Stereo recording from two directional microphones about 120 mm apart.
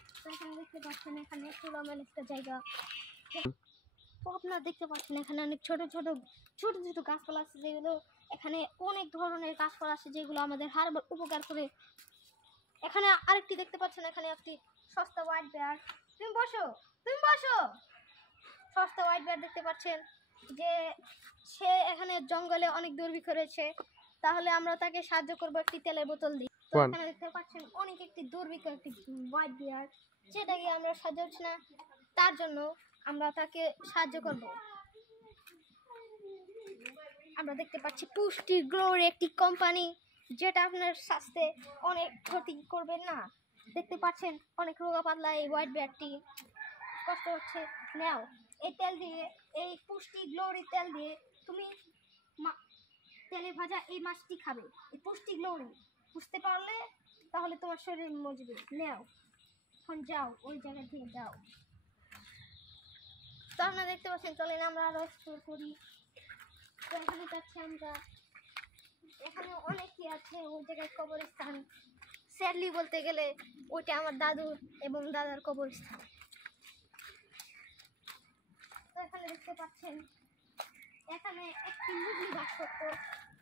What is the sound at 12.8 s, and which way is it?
A woman's voice, 40° left (ahead or behind).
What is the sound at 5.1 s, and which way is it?
A woman's voice, 45° left (ahead or behind).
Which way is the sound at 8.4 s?
45° left (ahead or behind).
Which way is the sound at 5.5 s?
25° left (ahead or behind).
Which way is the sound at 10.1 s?
40° left (ahead or behind).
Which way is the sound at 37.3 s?
30° left (ahead or behind).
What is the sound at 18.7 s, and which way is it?
A woman's voice, 20° left (ahead or behind).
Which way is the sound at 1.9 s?
10° left (ahead or behind).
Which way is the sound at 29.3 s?
45° left (ahead or behind).